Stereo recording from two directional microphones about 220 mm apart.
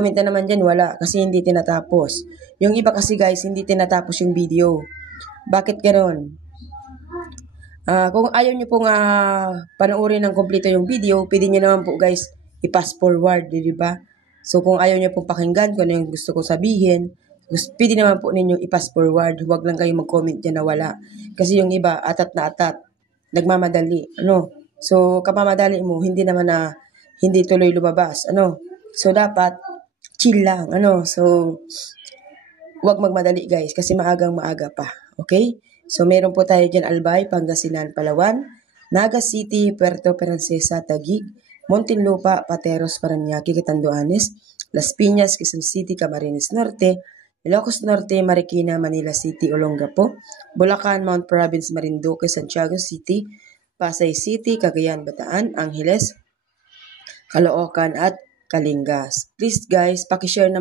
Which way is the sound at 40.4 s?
25° right (ahead or behind).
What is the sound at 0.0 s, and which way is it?
Speech, 25° right (ahead or behind).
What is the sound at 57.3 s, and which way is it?
Speech, 30° right (ahead or behind).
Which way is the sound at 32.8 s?
25° right (ahead or behind).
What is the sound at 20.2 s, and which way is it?
Speech, 25° right (ahead or behind).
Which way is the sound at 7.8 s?
25° right (ahead or behind).